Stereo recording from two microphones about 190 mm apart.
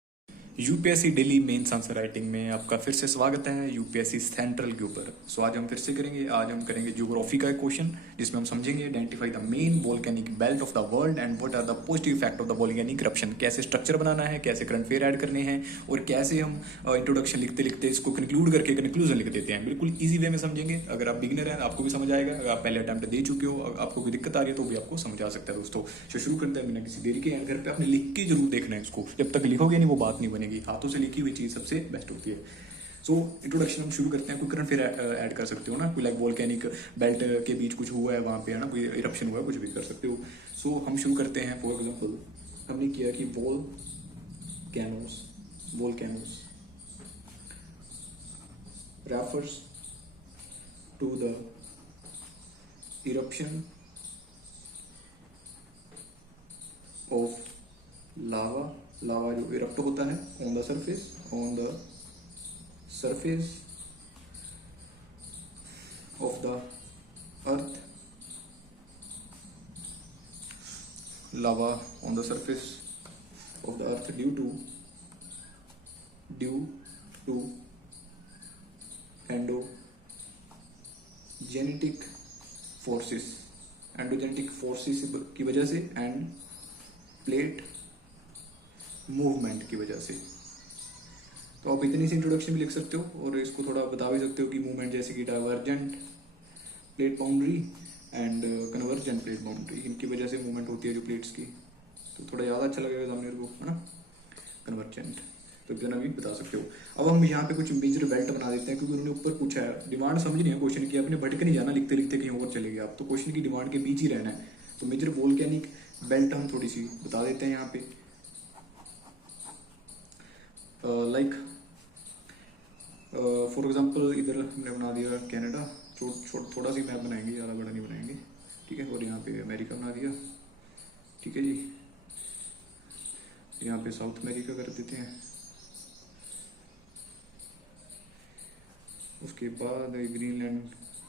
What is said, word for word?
UPSC daily mains answer writing में आपका फिर से स्वागत है यूपीएससी सेंट्रल के ऊपर। सो आज हम फिर से करेंगे आज हम करेंगे ज्योग्राफी का एक क्वेश्चन जिसमें हम समझेंगे identify the main volcanic belt of the world and what are the positive effect of the volcanic eruption. कैसे स्ट्रक्चर बनाना है, कैसे करंट अफेयर ऐड करने हैं और कैसे हम इंट्रोडक्शन लिखते लिखते इसको कंक्लूड करके कंक्लूजन लिख देते हैं। बिल्कुल ईजी वे में समझेंगे। अगर आप बिगिनर हैं आपको भी समझ आएगा, अगर आप पहले अटेम्प्ट दे चुके हो आपको कोई दिक्कत आ रही है तो भी आपको समझ आ सकता है दोस्तों। तो शुरू करते हैं बिना किसी देरी के। घर पे आपने लिख के जरूर देखना है इसको, जब तक लिखोगे नहीं वो बात नहीं बनेगी। हाथों से लिखी हुई चीज सबसे बेस्ट होती है। सो so, इंट्रोडक्शन हम शुरू करते हैं। कोई करंट अफेयर ऐड कर सकते हो ना, कोई लाइक वोल्केनिक बेल्ट के बीच कुछ हुआ है वहां पे है ना, कोई इरप्शन हुआ है, कुछ भी कर सकते हो। सो so, हम शुरू करते हैं। फॉर एग्जांपल हमने किया कि volcanoes volcanoes refers to the eruption of lava लावा जो इरप्ट होता है on the surface on the surface of the earth lava on the surface of the earth due to due to endogenetic forces endogenetic forces की वजह से end plate movement की वजह से। तो आप इतनी सी इंट्रोडक्शन भी लिख सकते हो और इसको थोड़ा बता भी सकते हो कि मूवमेंट जैसे कि divergent plate boundary and convergent plate boundary, इनकी वजह से मूवमेंट होती है जो प्लेट्स की। तो थोड़ा ज़्यादा अच्छा लगेगा सामने को, है ना, कन्वर्जेंट। तो इतना भी बता सकते हो। अब हम यहाँ पे कुछ मेजर बेल्ट बना देते हैं क्योंकि उन्होंने ऊपर पूछा है। डिमांड समझ नहीं है क्वेश्चन की, आपने भटक नहीं जाना लिखते लिखते कहीं और चले गए आप, तो क्वेश्चन की डिमांड के बीच ही रहना है। तो मेजर वोल्केनिक बेल्ट हम थोड़ी सी बता देते हैं यहाँ पे। लाइक फॉर एग्जांपल इधर हमने बना दिया कनाडा, थोड़ा सी मैप बनाएंगे, ज़्यादा बड़ा नहीं बनाएंगे, ठीक है। और यहाँ पे अमेरिका बना दिया, ठीक है जी। यहाँ पे साउथ अमेरिका कर देते हैं। उसके बाद ग्रीनलैंड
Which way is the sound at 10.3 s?
65° right (ahead or behind).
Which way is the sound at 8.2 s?
65° right (ahead or behind).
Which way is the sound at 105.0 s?
65° right (ahead or behind).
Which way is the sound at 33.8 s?
65° right (ahead or behind).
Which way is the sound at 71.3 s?
55° right (ahead or behind).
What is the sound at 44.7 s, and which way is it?
A man's voice, 60° right (ahead or behind).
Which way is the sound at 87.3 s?
60° right (ahead or behind).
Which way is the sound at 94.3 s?
60° right (ahead or behind).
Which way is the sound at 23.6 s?
55° right (ahead or behind).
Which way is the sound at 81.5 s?
60° right (ahead or behind).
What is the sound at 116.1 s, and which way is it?
A man's voice, 65° right (ahead or behind).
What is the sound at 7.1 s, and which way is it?
A man's voice, 50° right (ahead or behind).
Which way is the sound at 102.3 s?
65° right (ahead or behind).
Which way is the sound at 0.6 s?
45° right (ahead or behind).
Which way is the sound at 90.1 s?
65° right (ahead or behind).